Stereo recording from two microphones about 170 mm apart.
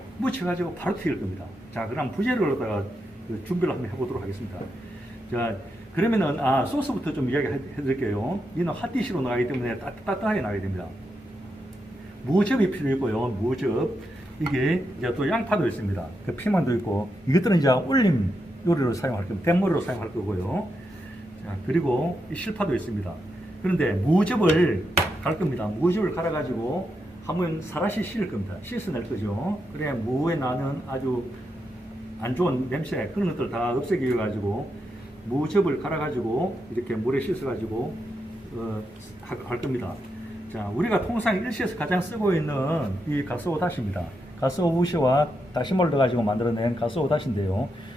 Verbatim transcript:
묻혀가지고 바로 튀길 겁니다. 자, 그럼 부재료를 갖다가 준비를 한번 해보도록 하겠습니다. 자, 그러면은, 아, 소스부터 좀 이야기 해드릴게요. 이는 핫디시로 나가기 때문에 따뜻하게 나가야 됩니다. 무즙이 필요했고요. 무즙. 이게 이제 또 양파도 있습니다. 그 피망도 있고, 이것들은 이제 올림 요리로 사용할 겁니다. 댄머리로 사용할 거고요. 자, 그리고 이 실파도 있습니다. 그런데 무즙을 갈 겁니다. 무즙을 갈아가지고 한번 사라시 씻을 겁니다. 씻어낼 거죠. 그래 무에 나는 아주 안 좋은 냄새 그런 것들 다 없애기 위해 가지고 무즙을 갈아가지고 이렇게 물에 씻어가지고 어, 할 겁니다. 자, 우리가 통상 일시에서 가장 쓰고 있는 이 가스오다시입니다. 가스오부시와 다시마를 넣어가지고 만들어낸 가스오다시인데요.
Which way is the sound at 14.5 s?
Centre (ahead or behind).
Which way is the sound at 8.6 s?
5° left (ahead or behind).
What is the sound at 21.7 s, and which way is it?
Speech, 5° left (ahead or behind).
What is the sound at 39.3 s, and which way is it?
Speech, 10° left (ahead or behind).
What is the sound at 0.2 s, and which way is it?
A man's voice, 10° left (ahead or behind).